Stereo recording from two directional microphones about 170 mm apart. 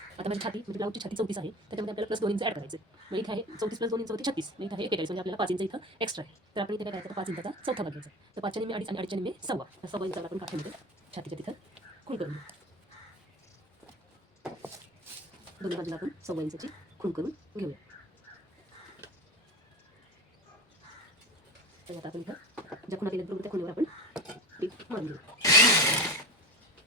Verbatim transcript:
आता माझी छाती म्हणजे ब्लाऊजची छाती चौतीस आहे, त्याच्यामध्ये आपल्याला प्लस दोन इंच ॲड करायचे. मग इथे आहे चौतीस प्लस दोन इंच होते छत्तीस, मग इथे आहे एकेचाळीस, म्हणजे आपल्याला पाच इंच इथं एक्स्ट्रा आहे. तर आपण इथे काय करायचं, पाच इंचाचा चौथा भाग घ्यायचा. तर पाचच्या निम्मे अडीच आणि अडीचच्या निम्मे सव्वा, तर सव्वा इंचाला आपण काठामध्ये छातीच्या तिथं खूण करून दोन्ही बाजूला आपण सव्वा इंचाची खूण करून घेऊया. तर आता आपण इथं ज्या खुणा दिल्या बरोबर त्या खुणीवर आपण पीठ मारून घेऊ.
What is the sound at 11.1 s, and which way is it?
Speech, 35° right (ahead or behind).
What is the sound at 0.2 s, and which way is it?
Speech, 35° right (ahead or behind).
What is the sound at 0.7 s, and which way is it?
Speech, 20° right (ahead or behind).